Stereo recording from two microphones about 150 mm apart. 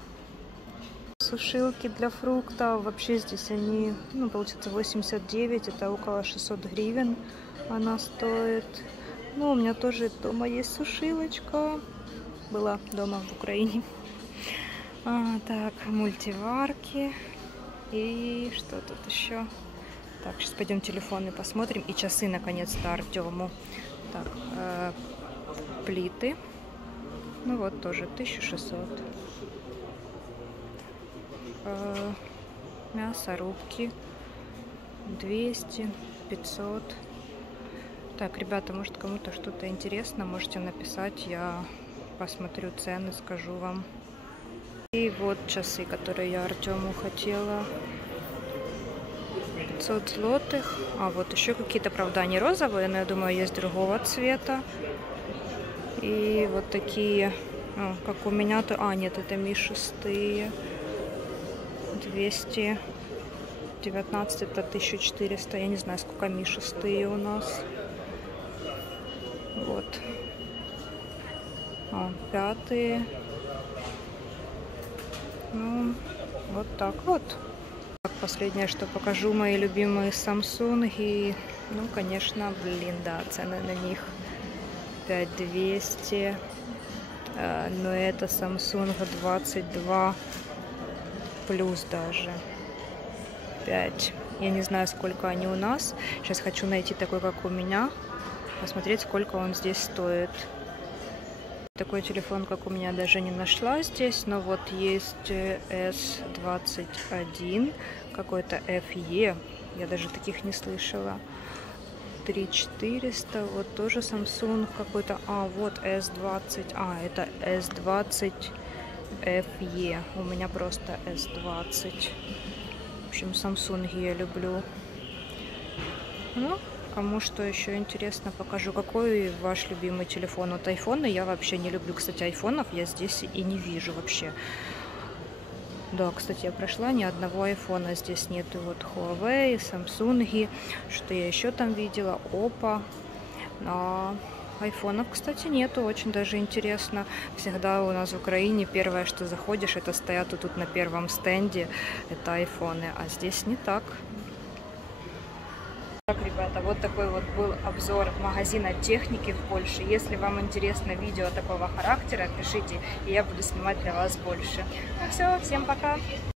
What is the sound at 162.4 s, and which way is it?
Speech, 10° right (ahead or behind).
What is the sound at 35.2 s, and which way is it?
Speech, 5° right (ahead or behind).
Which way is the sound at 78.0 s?
5° left (ahead or behind).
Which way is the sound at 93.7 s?
10° right (ahead or behind).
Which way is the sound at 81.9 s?
10° right (ahead or behind).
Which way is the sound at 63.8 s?
5° right (ahead or behind).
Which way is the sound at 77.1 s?
10° right (ahead or behind).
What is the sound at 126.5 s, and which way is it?
Speech, 5° right (ahead or behind).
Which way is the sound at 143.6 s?
5° left (ahead or behind).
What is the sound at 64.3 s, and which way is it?
Speech, 20° right (ahead or behind).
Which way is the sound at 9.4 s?
5° right (ahead or behind).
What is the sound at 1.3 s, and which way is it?
Speech, centre (ahead or behind).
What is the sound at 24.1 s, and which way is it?
Speech, 10° right (ahead or behind).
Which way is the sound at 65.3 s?
10° right (ahead or behind).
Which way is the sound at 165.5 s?
Centre (ahead or behind).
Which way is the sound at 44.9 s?
15° right (ahead or behind).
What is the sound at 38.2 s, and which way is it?
Speech, 5° right (ahead or behind).